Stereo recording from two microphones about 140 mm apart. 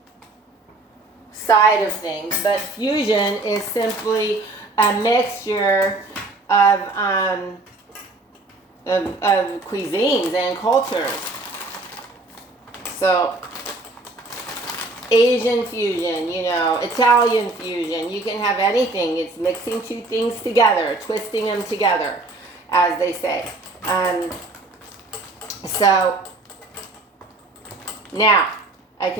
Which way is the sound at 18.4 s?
30° left (ahead or behind).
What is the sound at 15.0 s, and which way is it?
A woman's voice, 20° left (ahead or behind).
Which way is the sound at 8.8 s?
20° left (ahead or behind).